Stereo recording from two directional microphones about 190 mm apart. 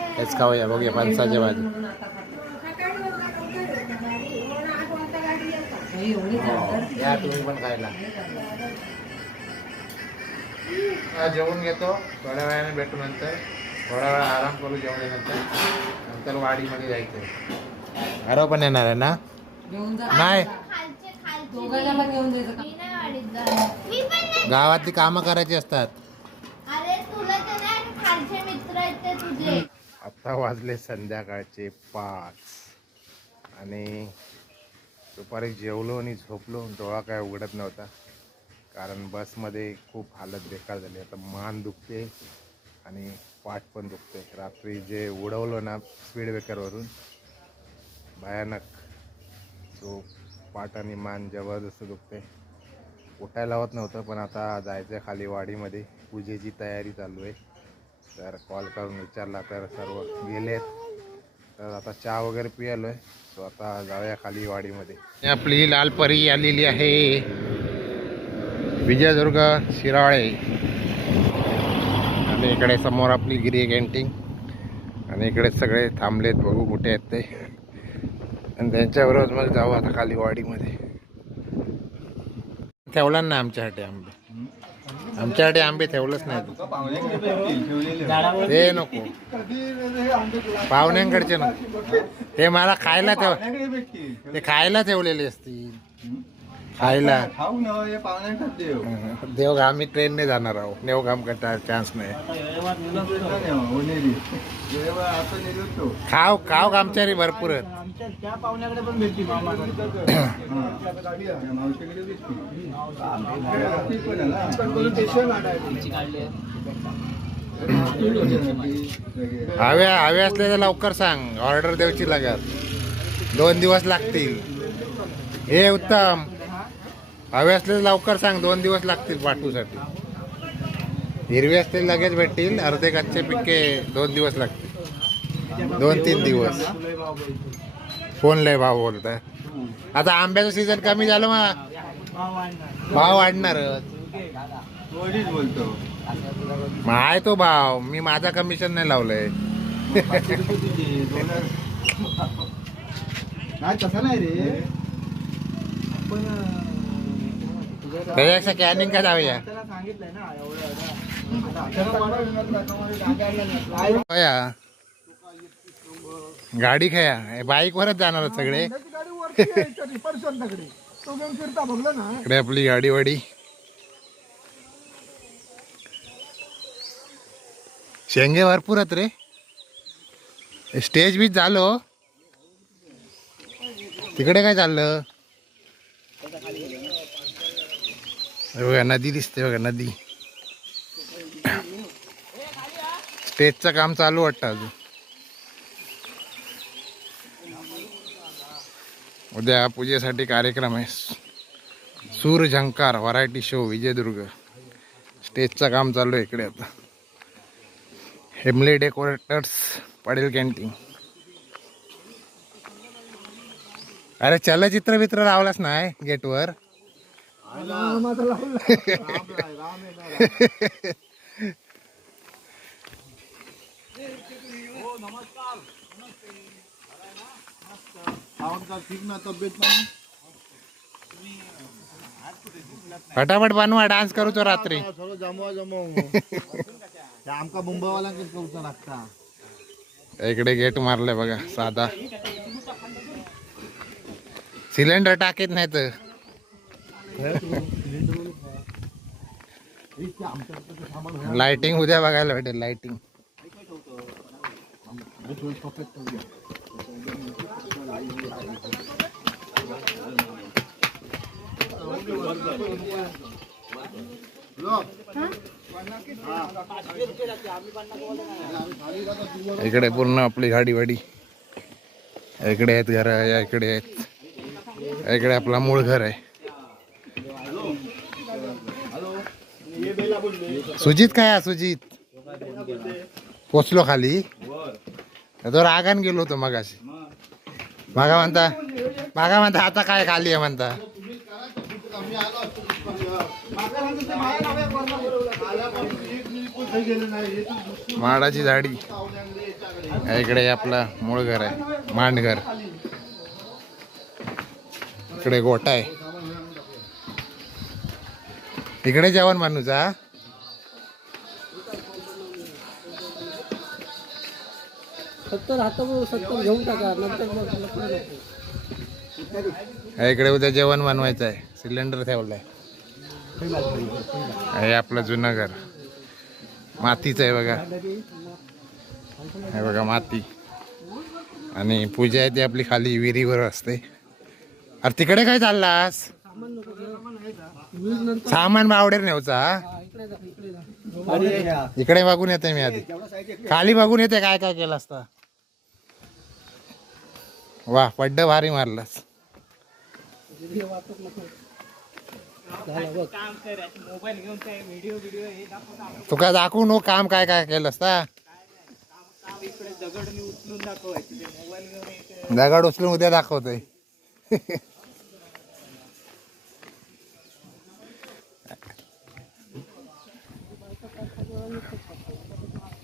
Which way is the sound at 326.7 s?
10° right (ahead or behind).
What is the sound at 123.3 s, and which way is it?
Speech, 15° left (ahead or behind).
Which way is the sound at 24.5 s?
20° right (ahead or behind).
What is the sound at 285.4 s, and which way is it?
Speech, 20° left (ahead or behind).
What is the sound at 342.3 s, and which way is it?
A man's voice, 15° left (ahead or behind).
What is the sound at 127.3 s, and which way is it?
Speech, 5° left (ahead or behind).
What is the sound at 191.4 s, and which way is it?
Shatter, centre (ahead or behind).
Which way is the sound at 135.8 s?
20° left (ahead or behind).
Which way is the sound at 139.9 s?
15° left (ahead or behind).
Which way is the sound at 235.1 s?
55° left (ahead or behind).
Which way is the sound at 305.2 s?
5° right (ahead or behind).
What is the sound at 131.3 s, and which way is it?
Speech, 20° left (ahead or behind).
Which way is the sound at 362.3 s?
10° left (ahead or behind).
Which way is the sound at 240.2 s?
Centre (ahead or behind).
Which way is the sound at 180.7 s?
Centre (ahead or behind).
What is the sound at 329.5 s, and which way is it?
Speech, 20° right (ahead or behind).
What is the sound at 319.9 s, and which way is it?
A man's voice, centre (ahead or behind).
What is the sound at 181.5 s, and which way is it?
Speech, 25° left (ahead or behind).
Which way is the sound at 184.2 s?
25° left (ahead or behind).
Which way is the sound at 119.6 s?
10° left (ahead or behind).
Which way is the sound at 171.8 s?
30° right (ahead or behind).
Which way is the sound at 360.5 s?
Centre (ahead or behind).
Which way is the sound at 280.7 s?
20° left (ahead or behind).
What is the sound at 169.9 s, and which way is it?
Speech, 5° right (ahead or behind).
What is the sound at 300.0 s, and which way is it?
A man's voice, centre (ahead or behind).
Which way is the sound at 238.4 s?
15° left (ahead or behind).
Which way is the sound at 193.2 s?
10° left (ahead or behind).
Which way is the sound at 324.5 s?
Centre (ahead or behind).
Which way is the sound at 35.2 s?
5° left (ahead or behind).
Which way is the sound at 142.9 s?
25° left (ahead or behind).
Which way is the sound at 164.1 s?
20° left (ahead or behind).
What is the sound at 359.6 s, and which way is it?
Cricket, 5° left (ahead or behind).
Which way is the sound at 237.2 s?
45° left (ahead or behind).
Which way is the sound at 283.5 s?
30° left (ahead or behind).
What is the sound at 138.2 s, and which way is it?
Speech, 10° left (ahead or behind).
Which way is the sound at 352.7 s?
35° right (ahead or behind).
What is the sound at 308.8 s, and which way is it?
Speech, 10° left (ahead or behind).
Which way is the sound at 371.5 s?
10° left (ahead or behind).